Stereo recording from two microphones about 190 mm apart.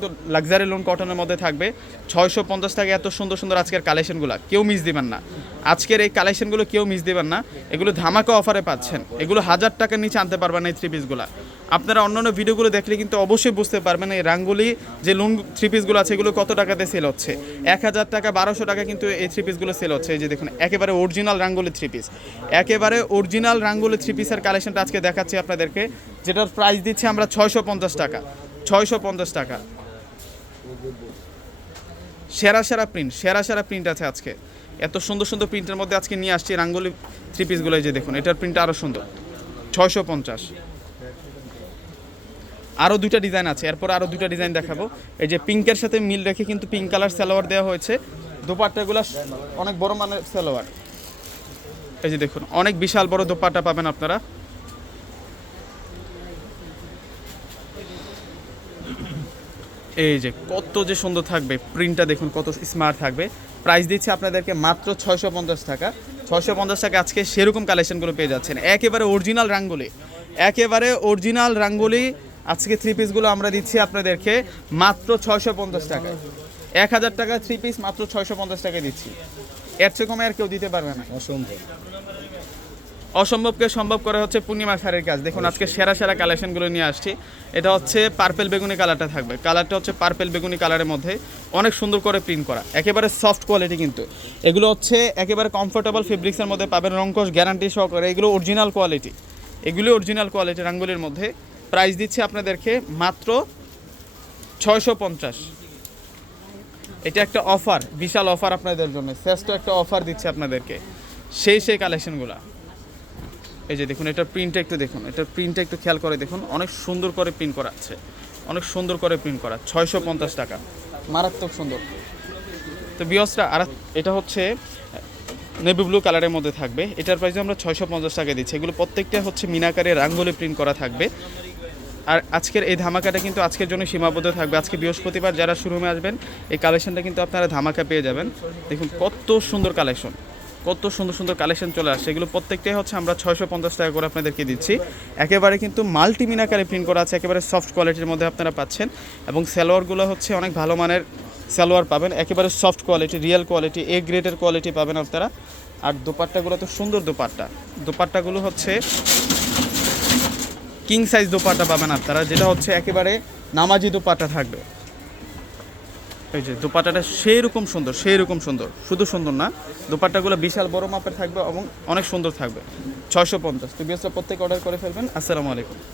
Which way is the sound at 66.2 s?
15° right (ahead or behind).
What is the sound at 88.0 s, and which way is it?
A man's voice, 5° right (ahead or behind).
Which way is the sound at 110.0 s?
20° right (ahead or behind).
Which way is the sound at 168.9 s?
15° right (ahead or behind).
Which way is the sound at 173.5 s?
20° right (ahead or behind).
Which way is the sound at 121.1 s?
20° right (ahead or behind).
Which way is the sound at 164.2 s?
10° right (ahead or behind).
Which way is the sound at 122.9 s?
5° right (ahead or behind).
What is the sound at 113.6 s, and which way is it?
Speech, 5° right (ahead or behind).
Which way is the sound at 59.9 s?
5° right (ahead or behind).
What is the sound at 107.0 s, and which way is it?
Speech, 5° right (ahead or behind).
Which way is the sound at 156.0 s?
15° right (ahead or behind).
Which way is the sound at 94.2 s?
35° right (ahead or behind).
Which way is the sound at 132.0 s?
Centre (ahead or behind).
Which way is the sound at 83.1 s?
5° right (ahead or behind).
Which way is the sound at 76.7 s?
5° right (ahead or behind).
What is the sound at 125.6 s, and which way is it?
Speech, 5° right (ahead or behind).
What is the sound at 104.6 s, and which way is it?
A man's voice, 5° right (ahead or behind).